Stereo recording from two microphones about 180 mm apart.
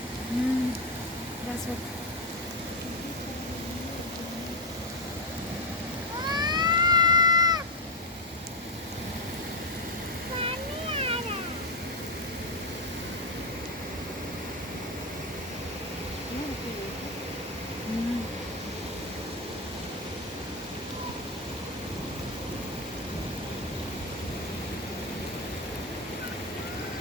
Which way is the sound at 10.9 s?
35° right (ahead or behind).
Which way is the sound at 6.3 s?
25° right (ahead or behind).